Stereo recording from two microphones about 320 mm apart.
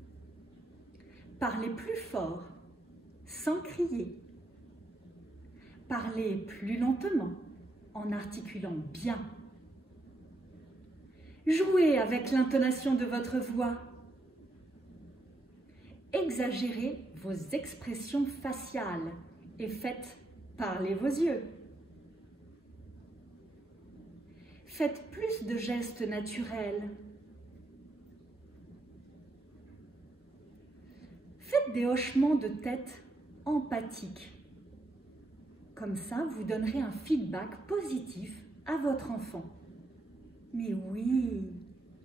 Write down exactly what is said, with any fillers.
Parlez plus fort, sans crier. Parlez plus lentement, en articulant bien. Jouez avec l'intonation de votre voix. Exagérez vos expressions faciales et faites parler vos yeux. Faites plus de gestes naturels. Faites des hochements de tête empathiques. Comme ça, vous donnerez un feedback positif à votre enfant. Mais oui,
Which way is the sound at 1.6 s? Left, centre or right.
Centre.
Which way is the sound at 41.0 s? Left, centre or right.
Centre.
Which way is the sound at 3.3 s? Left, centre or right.
Centre.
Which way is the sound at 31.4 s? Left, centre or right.
Centre.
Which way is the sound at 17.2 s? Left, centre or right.
Centre.